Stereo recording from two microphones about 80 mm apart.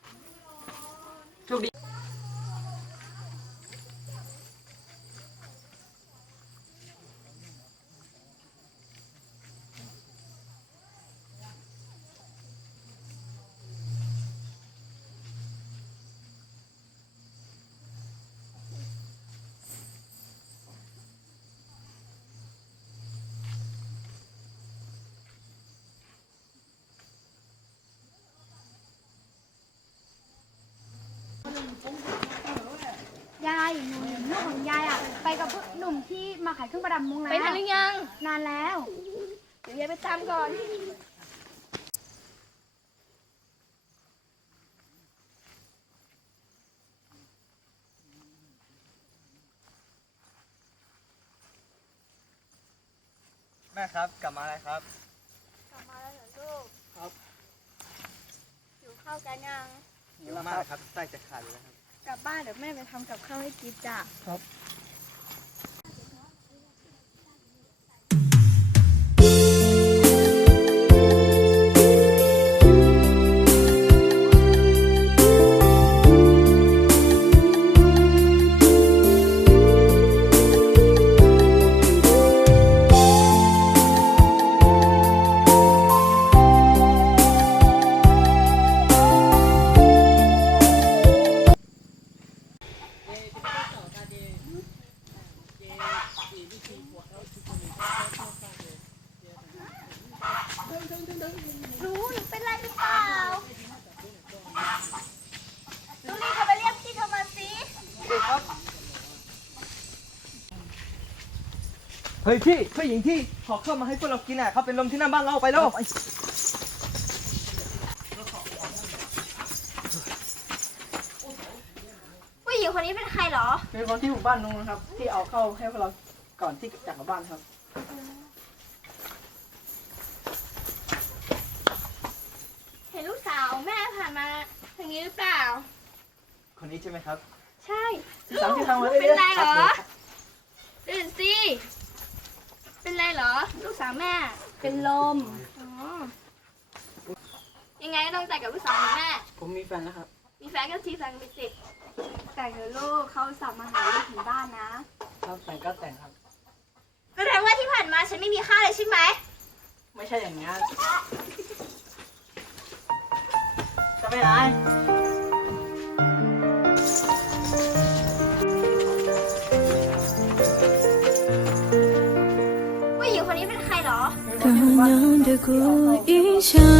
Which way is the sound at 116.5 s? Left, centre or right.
Left.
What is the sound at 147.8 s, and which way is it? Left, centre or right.
Speech, centre.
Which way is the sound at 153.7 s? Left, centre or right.
Left.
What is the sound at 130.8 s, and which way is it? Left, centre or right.
Clip-clop, right.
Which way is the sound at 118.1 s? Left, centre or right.
Right.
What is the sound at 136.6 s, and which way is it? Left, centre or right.
Speech, centre.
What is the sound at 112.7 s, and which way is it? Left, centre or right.
Speech, centre.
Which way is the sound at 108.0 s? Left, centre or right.
Centre.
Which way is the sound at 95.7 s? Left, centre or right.
Left.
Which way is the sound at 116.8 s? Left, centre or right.
Left.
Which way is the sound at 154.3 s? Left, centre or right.
Centre.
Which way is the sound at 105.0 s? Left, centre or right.
Centre.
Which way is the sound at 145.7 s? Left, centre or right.
Centre.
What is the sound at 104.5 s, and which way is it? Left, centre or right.
Chicken, centre.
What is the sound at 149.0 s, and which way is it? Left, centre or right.
Speech, centre.